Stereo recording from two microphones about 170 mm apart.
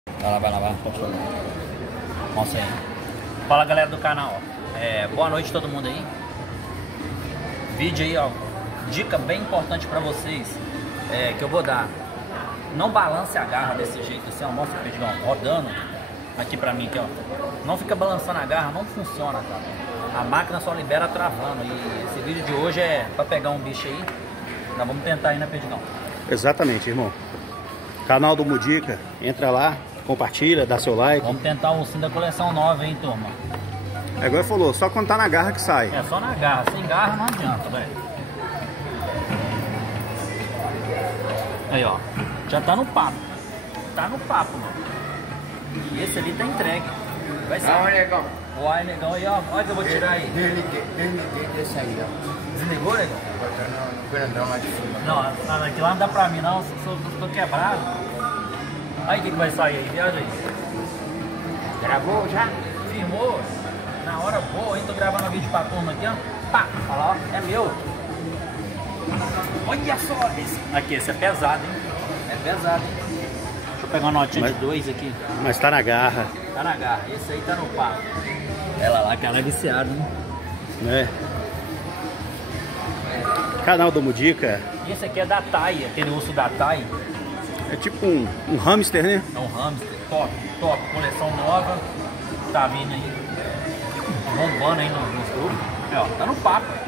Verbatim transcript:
Vai lá, vai lá, vai lá. Mostra aí. Fala, galera do canal. É, boa noite todo mundo aí. Vídeo aí, ó. Dica bem importante pra vocês é, que eu vou dar. Não balance a garra desse jeito assim, ó. Mostra o Perdigão rodando aqui pra mim, aqui, ó. Não fica balançando a garra, não funciona, cara. A máquina só libera travando. E esse vídeo de hoje é pra pegar um bicho aí. Nós vamos tentar aí, né, Perdigão? Exatamente, irmão. Canal do Mudica, entra lá, compartilha, dá seu like. Vamos tentar o ursinho da coleção nova, hein, turma? É igual ele falou, só quando tá na garra que sai. É, só na garra, sem garra não adianta, velho. Aí, ó, já tá no papo. Tá no papo, mano. E esse ali tá entregue. Vai ser. Olha, negão. Uai, negão, aí, ó. Olha que eu vou tirar aí. Desliguei, desliguei desse aí, ó. Desligou, negão? Não, grandão lá de cima. Não, aqui lá não dá pra mim, não. Eu tô quebrado. Aí, o que, que vai sair aí? Viaja aí. Gravou já? Filmou? Na hora boa, hein? Tô gravando um vídeo pra turma aqui, ó. Pá! Olha lá, ó. É meu. Olha só esse. Aqui, esse é pesado, hein? É pesado, hein? Deixa eu pegar uma notinha mas, de dois aqui. Mas tá na garra. Tá na garra. Esse aí tá no papo. Ela lá, que ela é viciada, hein? É. Canal do Mudica. E esse aqui é da Thai, aquele urso da Thai. É tipo um, um hamster, né? É um hamster. Top, top. Coleção nova. Tá vindo aí. Tá bombando aí nos, nos grupos. É, ó, tá no papo.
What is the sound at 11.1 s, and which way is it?
Speech, 10° right (ahead or behind).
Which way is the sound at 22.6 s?
5° right (ahead or behind).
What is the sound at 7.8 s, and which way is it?
Speech, centre (ahead or behind).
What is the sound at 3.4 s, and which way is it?
Speech, centre (ahead or behind).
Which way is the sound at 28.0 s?
20° left (ahead or behind).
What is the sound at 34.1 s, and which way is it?
Speech, 20° left (ahead or behind).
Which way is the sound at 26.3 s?
20° left (ahead or behind).